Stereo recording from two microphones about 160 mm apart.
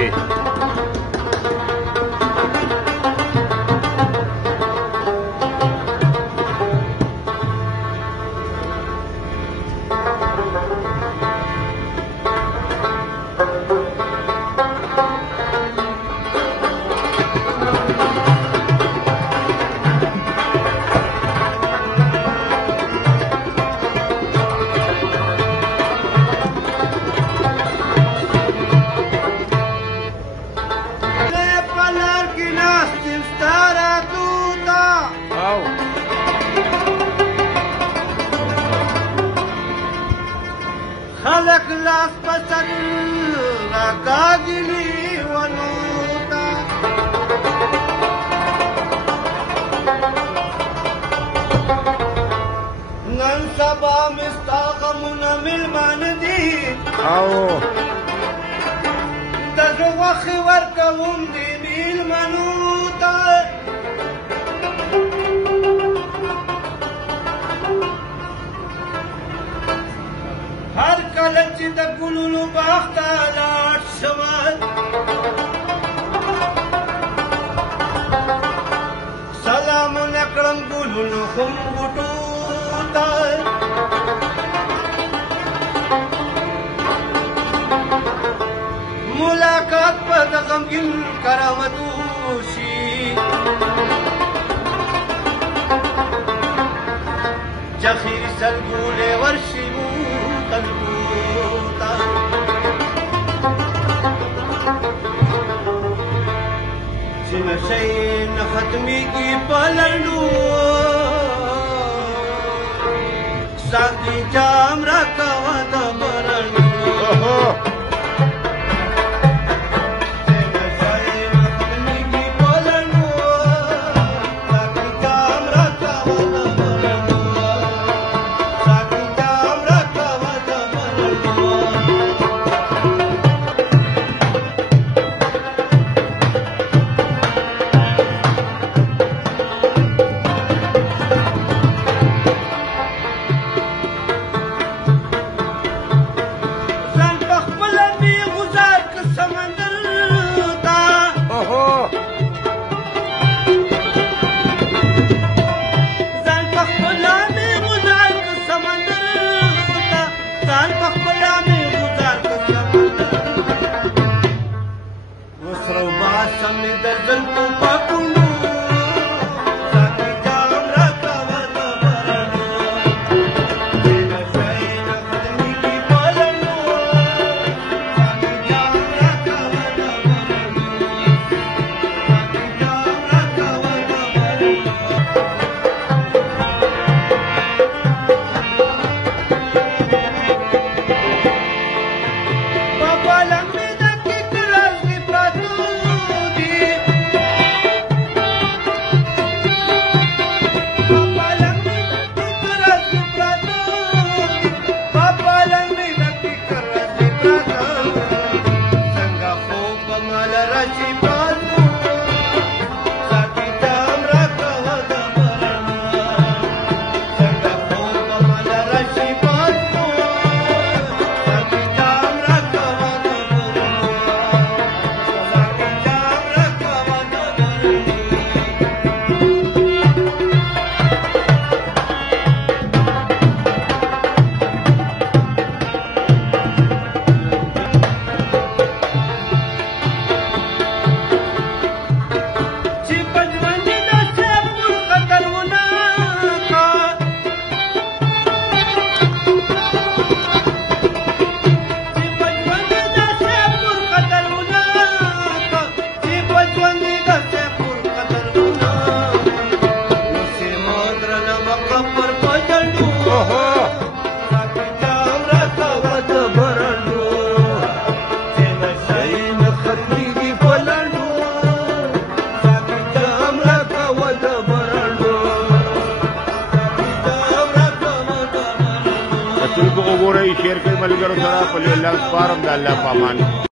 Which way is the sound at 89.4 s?
Centre (ahead or behind).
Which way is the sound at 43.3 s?
Centre (ahead or behind).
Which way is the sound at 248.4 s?
30° right (ahead or behind).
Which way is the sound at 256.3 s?
5° left (ahead or behind).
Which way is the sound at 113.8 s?
Centre (ahead or behind).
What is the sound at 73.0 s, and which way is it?
Music, 90° left.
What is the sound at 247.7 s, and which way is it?
Music, 30° right (ahead or behind).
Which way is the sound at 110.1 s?
Centre (ahead or behind).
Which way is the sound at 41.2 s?
10° right (ahead or behind).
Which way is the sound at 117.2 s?
Centre (ahead or behind).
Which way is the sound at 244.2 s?
10° left (ahead or behind).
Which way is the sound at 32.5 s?
5° left (ahead or behind).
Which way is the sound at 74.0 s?
80° left.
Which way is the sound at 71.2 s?
90° left.